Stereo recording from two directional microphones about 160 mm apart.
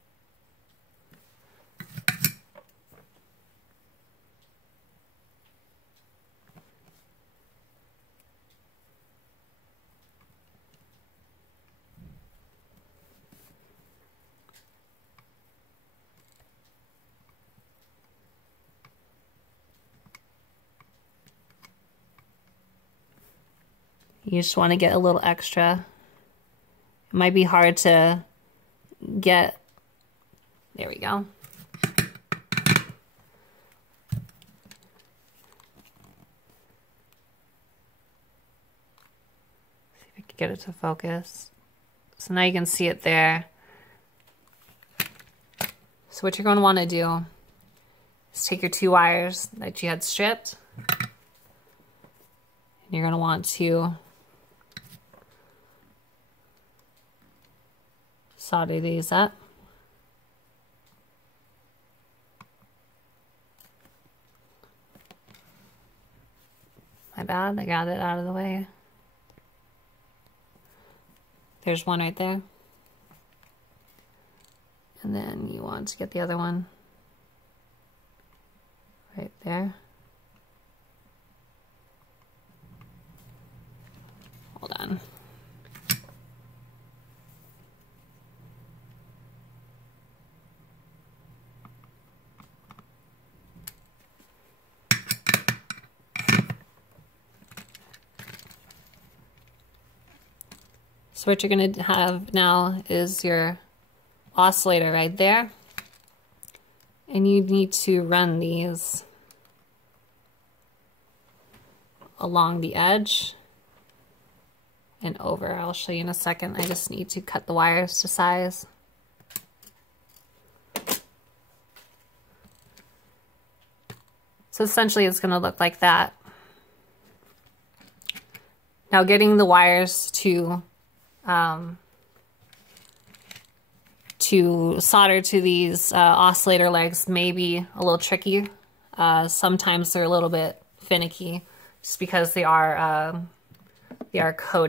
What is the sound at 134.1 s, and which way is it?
Speech, 40° left (ahead or behind).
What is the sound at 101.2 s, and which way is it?
Speech, 40° left (ahead or behind).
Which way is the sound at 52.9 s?
35° left (ahead or behind).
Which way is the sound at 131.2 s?
15° left (ahead or behind).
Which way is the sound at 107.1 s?
40° left (ahead or behind).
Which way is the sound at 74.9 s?
25° left (ahead or behind).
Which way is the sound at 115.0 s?
35° left (ahead or behind).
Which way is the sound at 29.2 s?
50° left (ahead or behind).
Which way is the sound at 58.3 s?
35° left (ahead or behind).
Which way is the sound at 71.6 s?
45° left (ahead or behind).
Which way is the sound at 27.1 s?
45° left (ahead or behind).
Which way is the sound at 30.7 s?
40° left (ahead or behind).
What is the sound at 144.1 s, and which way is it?
Speech, 20° left (ahead or behind).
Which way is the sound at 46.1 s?
20° left (ahead or behind).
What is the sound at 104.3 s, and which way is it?
Speech, 40° left (ahead or behind).